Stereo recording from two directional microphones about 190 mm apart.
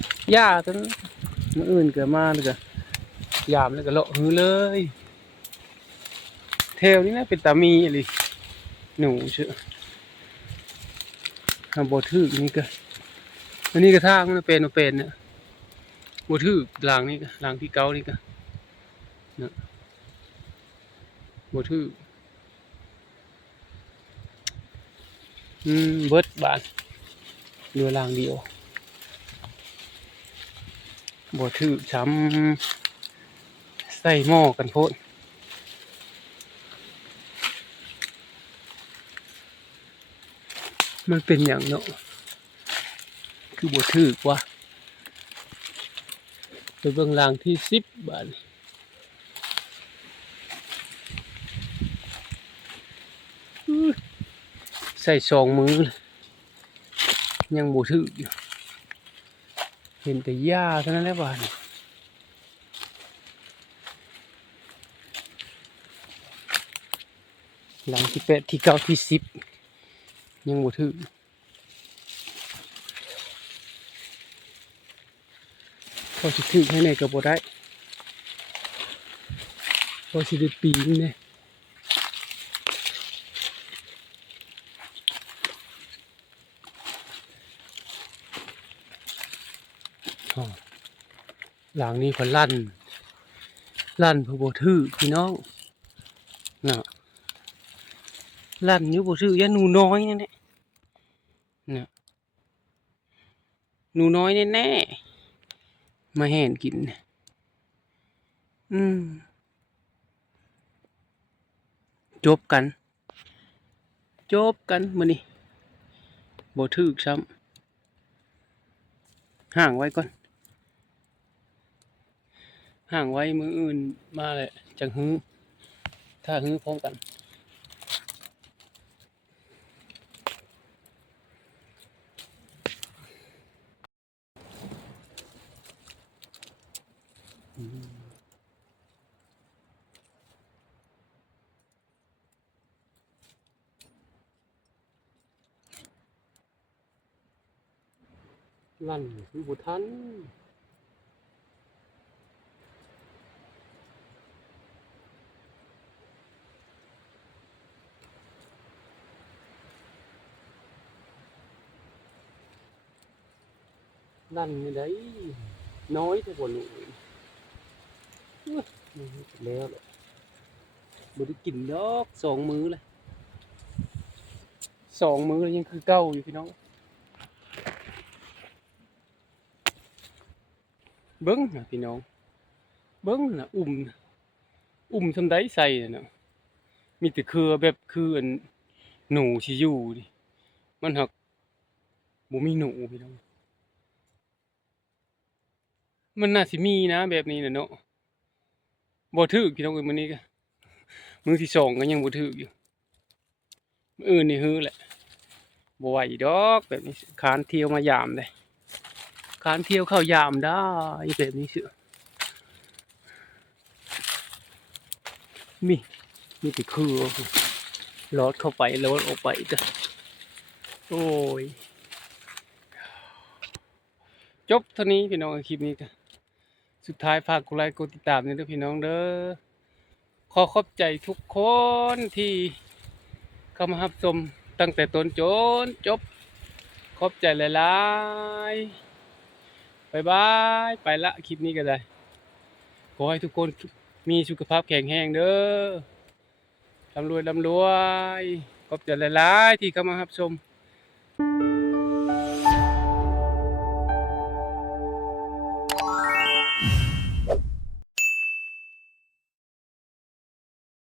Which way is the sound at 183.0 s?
5° right (ahead or behind).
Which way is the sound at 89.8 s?
30° right (ahead or behind).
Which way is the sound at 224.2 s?
Centre (ahead or behind).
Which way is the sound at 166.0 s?
20° right (ahead or behind).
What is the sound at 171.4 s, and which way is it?
Speech, 30° right (ahead or behind).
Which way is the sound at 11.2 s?
10° right (ahead or behind).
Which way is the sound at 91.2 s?
5° right (ahead or behind).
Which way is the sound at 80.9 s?
5° left (ahead or behind).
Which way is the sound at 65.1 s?
30° right (ahead or behind).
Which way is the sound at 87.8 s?
30° right (ahead or behind).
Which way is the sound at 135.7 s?
5° right (ahead or behind).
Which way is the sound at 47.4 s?
30° left (ahead or behind).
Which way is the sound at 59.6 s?
5° right (ahead or behind).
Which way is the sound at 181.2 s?
10° left (ahead or behind).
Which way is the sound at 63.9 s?
10° right (ahead or behind).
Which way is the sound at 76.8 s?
15° left (ahead or behind).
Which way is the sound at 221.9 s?
5° right (ahead or behind).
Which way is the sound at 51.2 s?
40° right (ahead or behind).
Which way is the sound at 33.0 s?
20° right (ahead or behind).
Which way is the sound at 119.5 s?
10° right (ahead or behind).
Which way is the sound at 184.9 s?
5° left (ahead or behind).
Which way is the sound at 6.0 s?
25° right (ahead or behind).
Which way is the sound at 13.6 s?
5° right (ahead or behind).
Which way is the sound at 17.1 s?
10° left (ahead or behind).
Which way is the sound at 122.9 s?
5° right (ahead or behind).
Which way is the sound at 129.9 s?
60° right (ahead or behind).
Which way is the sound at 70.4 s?
5° left (ahead or behind).